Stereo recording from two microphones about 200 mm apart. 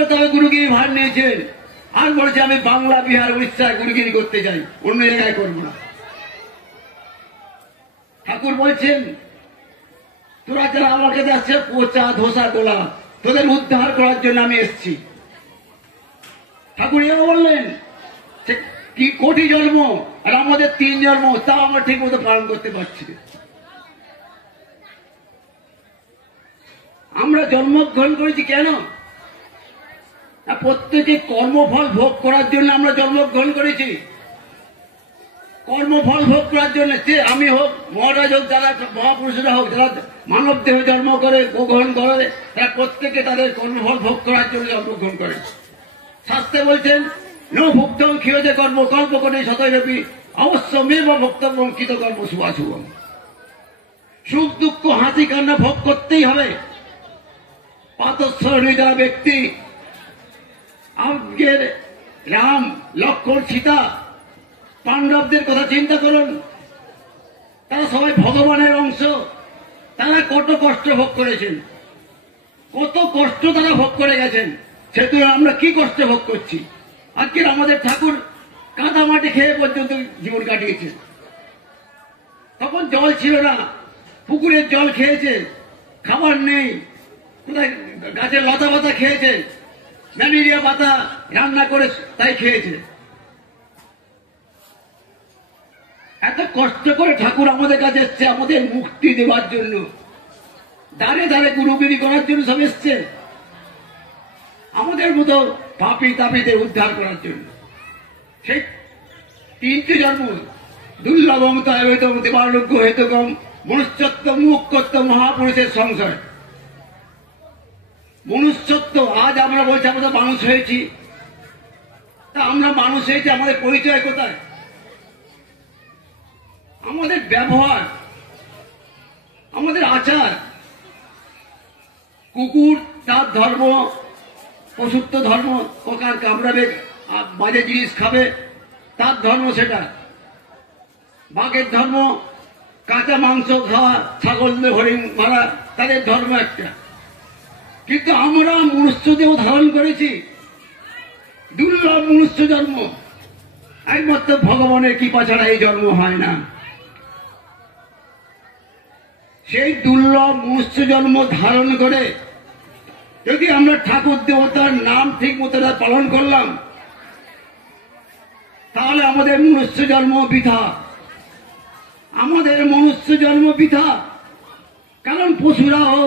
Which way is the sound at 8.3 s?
40° right (ahead or behind).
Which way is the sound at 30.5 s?
45° right (ahead or behind).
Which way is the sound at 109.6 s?
45° right (ahead or behind).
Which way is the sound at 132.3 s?
45° right (ahead or behind).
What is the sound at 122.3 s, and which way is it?
Speech, 45° right (ahead or behind).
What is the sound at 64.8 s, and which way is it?
A man's voice, 45° right (ahead or behind).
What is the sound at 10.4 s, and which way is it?
A man's voice, 40° right (ahead or behind).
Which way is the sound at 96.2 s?
45° right (ahead or behind).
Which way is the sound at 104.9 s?
50° right (ahead or behind).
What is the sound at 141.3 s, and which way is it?
A man's voice, 45° right (ahead or behind).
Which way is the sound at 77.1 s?
40° right (ahead or behind).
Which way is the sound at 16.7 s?
50° right (ahead or behind).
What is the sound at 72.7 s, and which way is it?
A man's voice, 50° right (ahead or behind).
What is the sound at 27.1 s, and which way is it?
A man's voice, 45° right (ahead or behind).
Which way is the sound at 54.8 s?
40° right (ahead or behind).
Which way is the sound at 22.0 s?
45° right (ahead or behind).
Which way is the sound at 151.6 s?
45° right (ahead or behind).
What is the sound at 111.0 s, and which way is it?
Speech, 40° right (ahead or behind).